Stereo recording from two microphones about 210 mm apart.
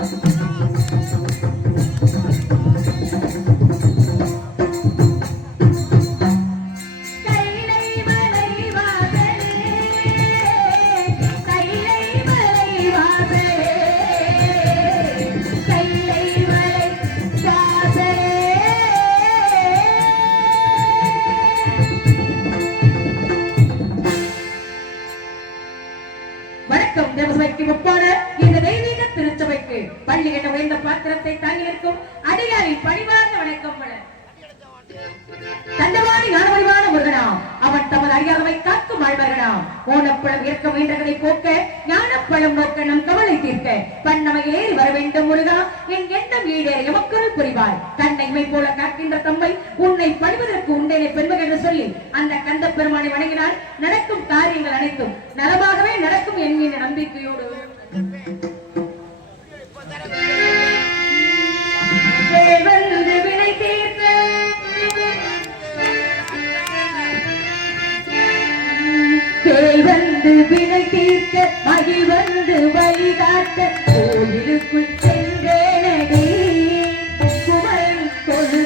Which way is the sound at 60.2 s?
50° left (ahead or behind).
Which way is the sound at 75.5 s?
50° left (ahead or behind).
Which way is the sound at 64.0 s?
50° left (ahead or behind).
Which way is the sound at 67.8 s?
50° left (ahead or behind).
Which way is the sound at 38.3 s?
50° left (ahead or behind).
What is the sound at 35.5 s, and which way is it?
Music, 50° left (ahead or behind).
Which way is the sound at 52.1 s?
50° left (ahead or behind).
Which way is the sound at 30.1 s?
50° left (ahead or behind).